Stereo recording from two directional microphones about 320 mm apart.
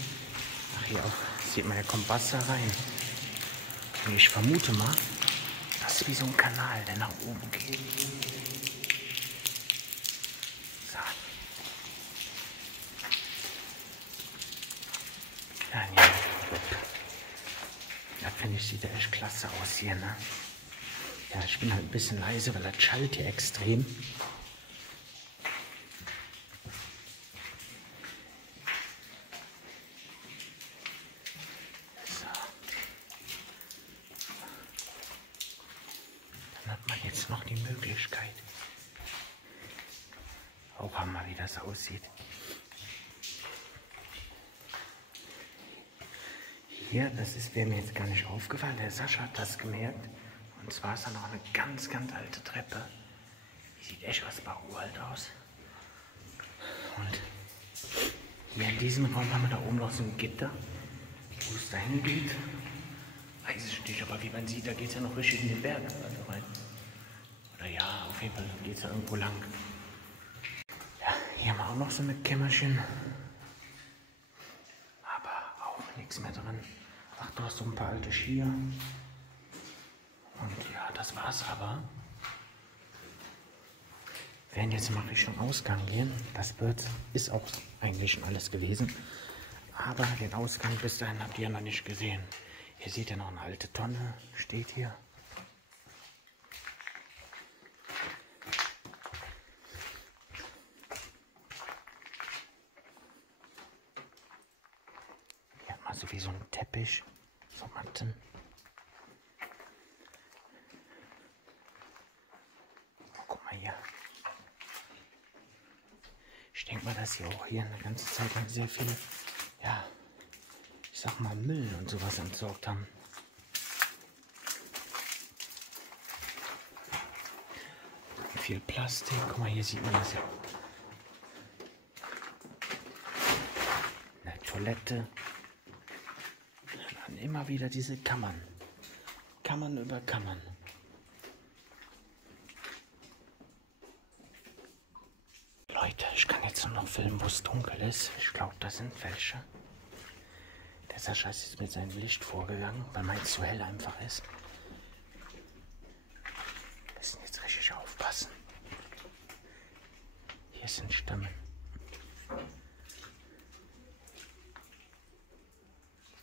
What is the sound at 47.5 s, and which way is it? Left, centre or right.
Speech, centre.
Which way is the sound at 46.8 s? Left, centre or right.
Centre.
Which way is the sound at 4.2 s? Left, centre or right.
Centre.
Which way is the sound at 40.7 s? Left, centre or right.
Centre.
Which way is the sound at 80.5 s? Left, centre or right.
Centre.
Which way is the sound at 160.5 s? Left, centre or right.
Centre.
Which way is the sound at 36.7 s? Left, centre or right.
Centre.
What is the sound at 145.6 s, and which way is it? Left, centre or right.
Speech, centre.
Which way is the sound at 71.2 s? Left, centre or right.
Centre.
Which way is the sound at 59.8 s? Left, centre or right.
Centre.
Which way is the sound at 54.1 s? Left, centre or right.
Centre.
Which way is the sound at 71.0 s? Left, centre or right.
Centre.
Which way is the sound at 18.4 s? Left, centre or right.
Centre.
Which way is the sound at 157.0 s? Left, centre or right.
Centre.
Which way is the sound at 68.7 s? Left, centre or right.
Centre.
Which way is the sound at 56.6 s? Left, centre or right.
Centre.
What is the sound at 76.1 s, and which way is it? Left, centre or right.
Speech, centre.